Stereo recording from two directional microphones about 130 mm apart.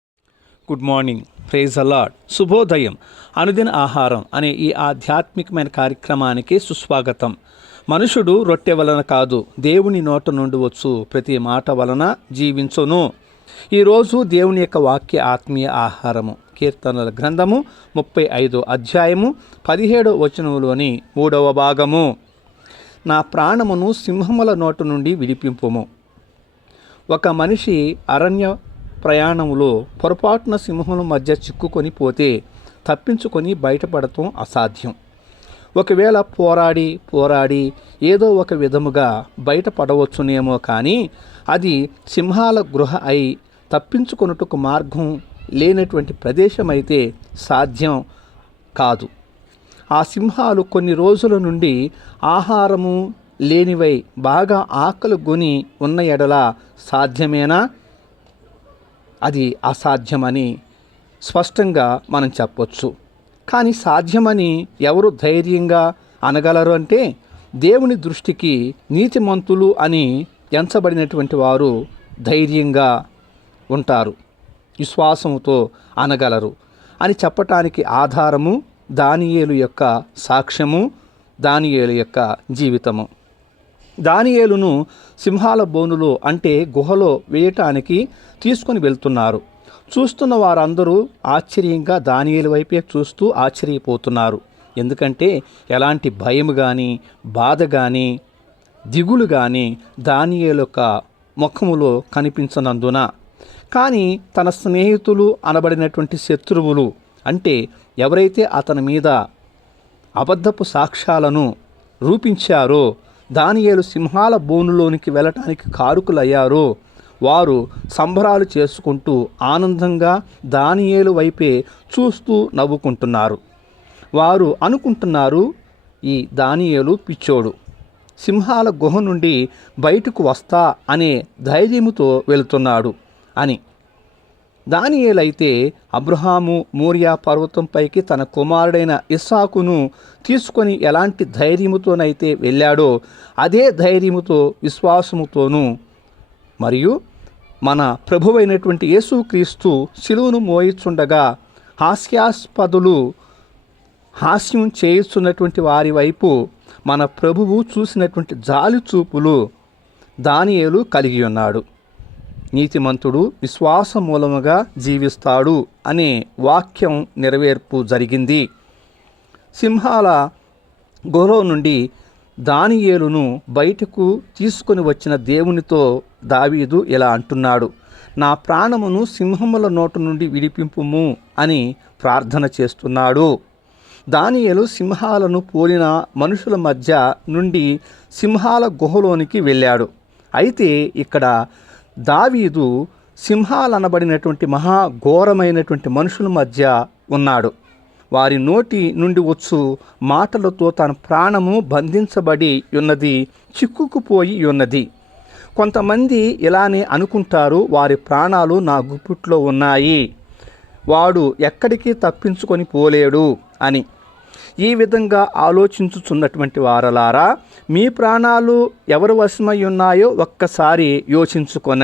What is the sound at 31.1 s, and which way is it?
Speech, 35° left (ahead or behind).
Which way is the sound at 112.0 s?
40° left (ahead or behind).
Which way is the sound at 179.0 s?
30° left (ahead or behind).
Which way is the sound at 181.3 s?
35° left (ahead or behind).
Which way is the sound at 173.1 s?
15° left (ahead or behind).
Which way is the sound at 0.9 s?
55° left (ahead or behind).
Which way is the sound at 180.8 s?
10° left (ahead or behind).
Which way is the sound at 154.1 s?
35° left (ahead or behind).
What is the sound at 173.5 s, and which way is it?
Speech, 35° left (ahead or behind).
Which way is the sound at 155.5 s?
35° left (ahead or behind).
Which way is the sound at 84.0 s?
40° left (ahead or behind).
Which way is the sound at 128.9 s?
15° left (ahead or behind).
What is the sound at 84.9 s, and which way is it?
Speech, 35° left (ahead or behind).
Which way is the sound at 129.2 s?
30° left (ahead or behind).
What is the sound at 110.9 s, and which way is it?
Speech, 40° left (ahead or behind).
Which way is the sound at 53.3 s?
35° left (ahead or behind).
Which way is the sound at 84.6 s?
25° left (ahead or behind).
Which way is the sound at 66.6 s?
40° left (ahead or behind).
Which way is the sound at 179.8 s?
25° left (ahead or behind).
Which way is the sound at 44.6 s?
35° left (ahead or behind).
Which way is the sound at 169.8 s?
30° left (ahead or behind).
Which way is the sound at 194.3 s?
15° left (ahead or behind).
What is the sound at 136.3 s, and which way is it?
Speech, 15° left (ahead or behind).